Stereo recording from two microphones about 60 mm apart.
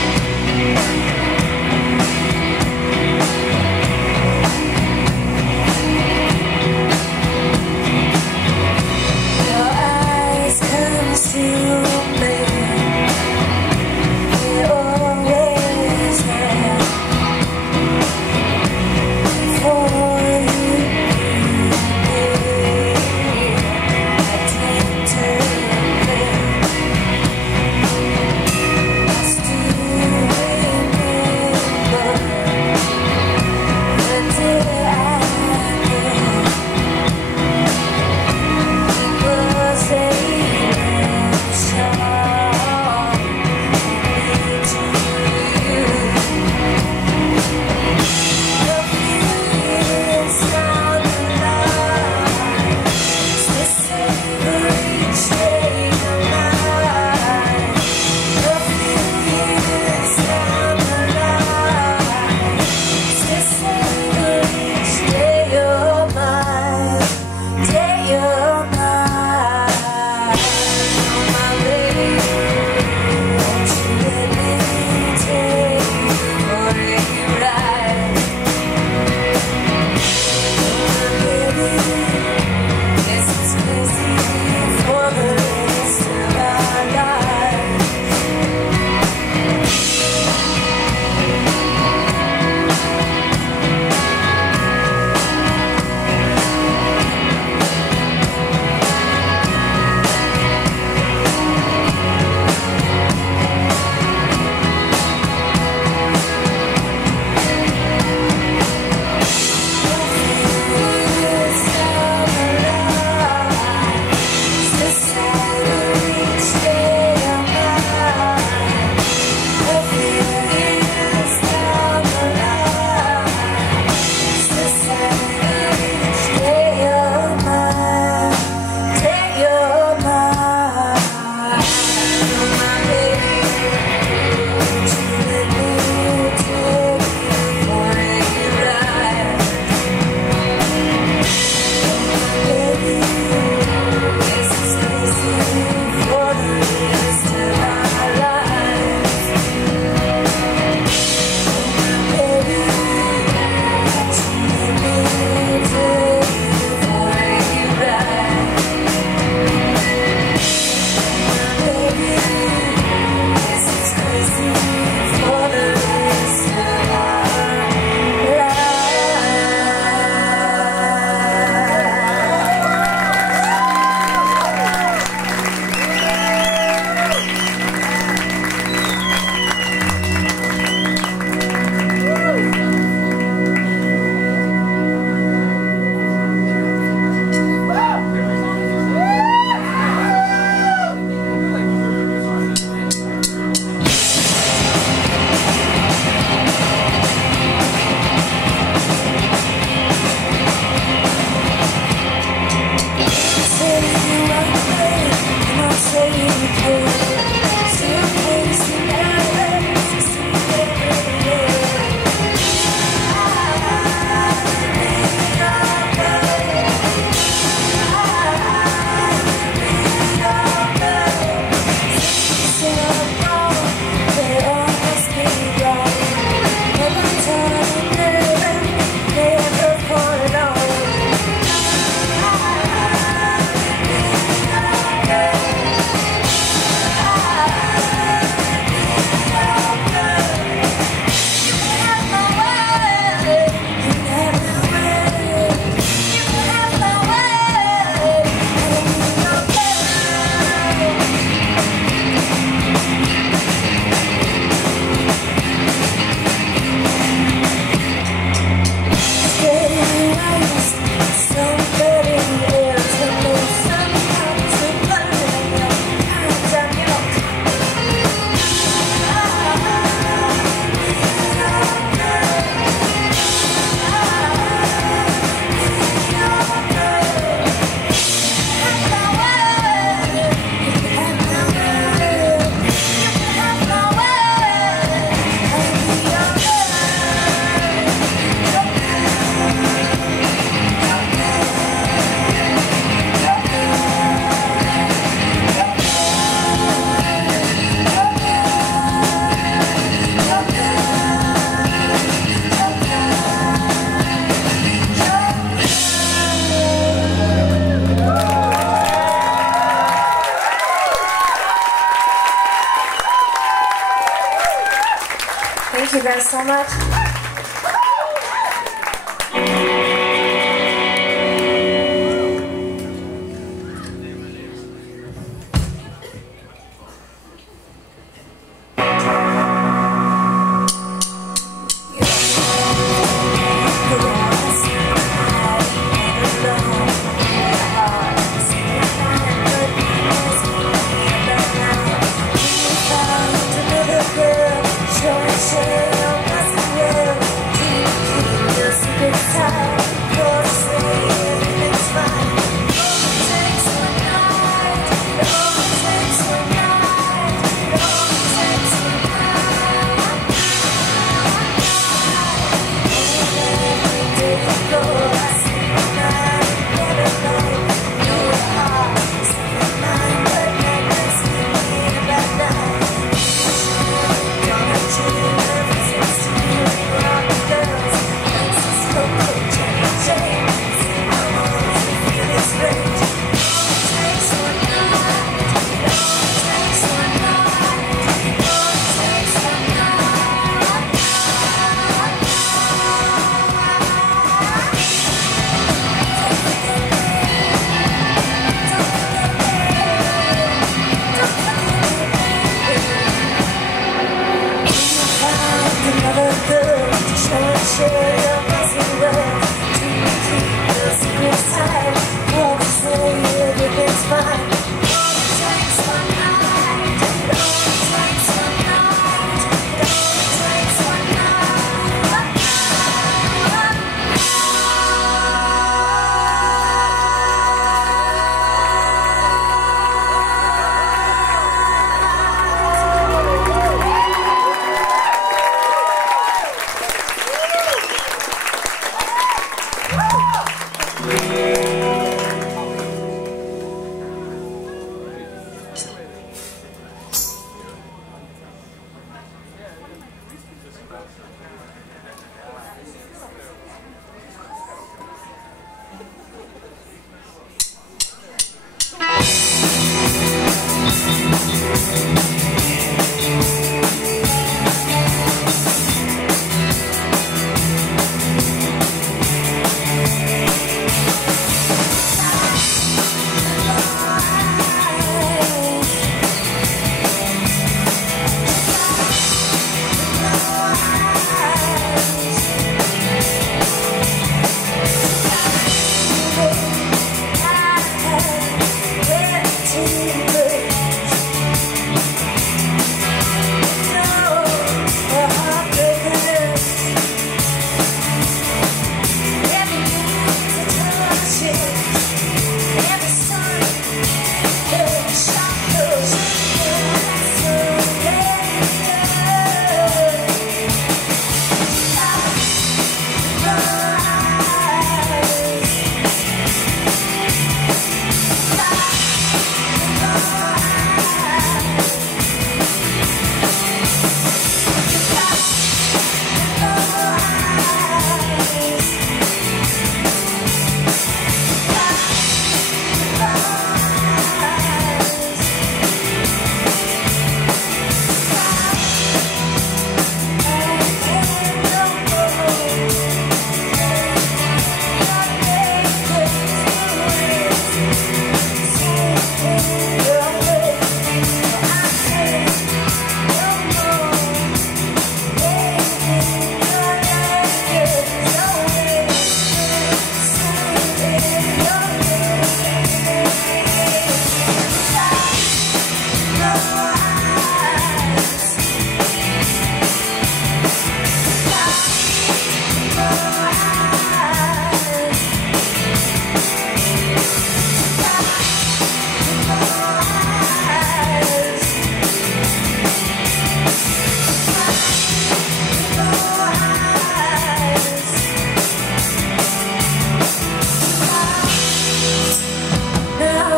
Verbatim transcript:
Thank you guys so much.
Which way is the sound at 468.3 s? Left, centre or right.
Centre.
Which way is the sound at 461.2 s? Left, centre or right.
Centre.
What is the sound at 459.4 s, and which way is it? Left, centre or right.
Music, centre.